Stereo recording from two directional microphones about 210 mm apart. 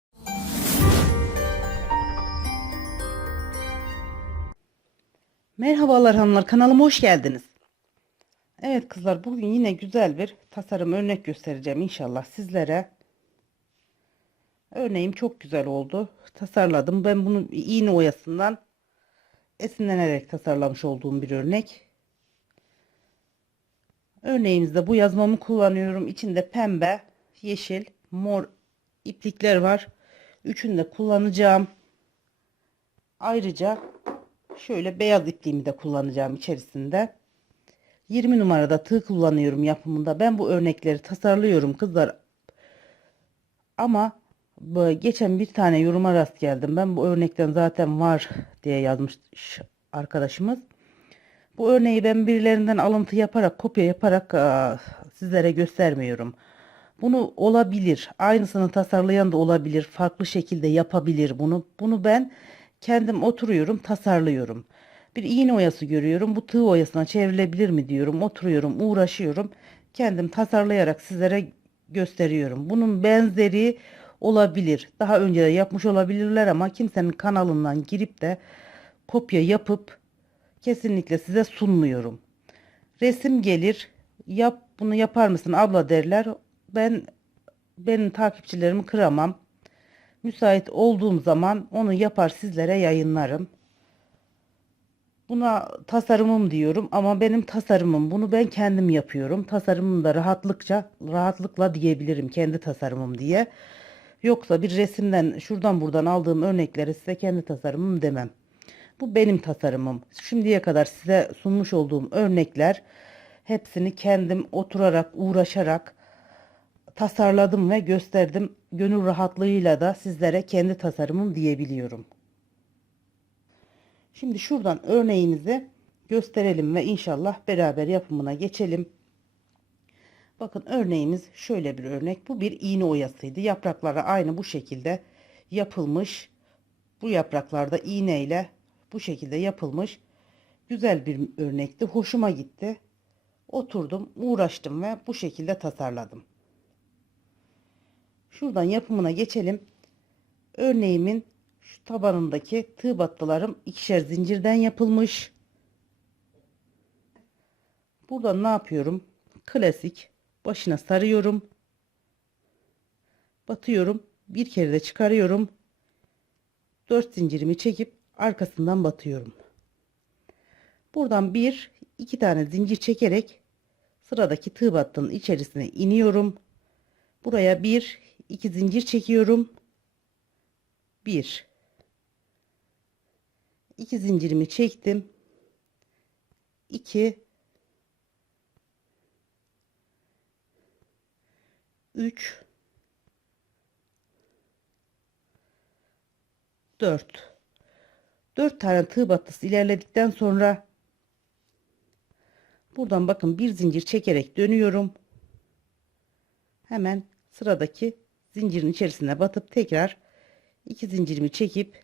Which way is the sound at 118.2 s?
10° right (ahead or behind).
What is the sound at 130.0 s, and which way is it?
Speech, centre (ahead or behind).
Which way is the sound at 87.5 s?
5° right (ahead or behind).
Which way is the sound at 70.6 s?
Centre (ahead or behind).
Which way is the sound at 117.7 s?
20° right (ahead or behind).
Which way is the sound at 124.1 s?
15° right (ahead or behind).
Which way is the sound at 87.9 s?
5° right (ahead or behind).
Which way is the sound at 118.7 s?
5° left (ahead or behind).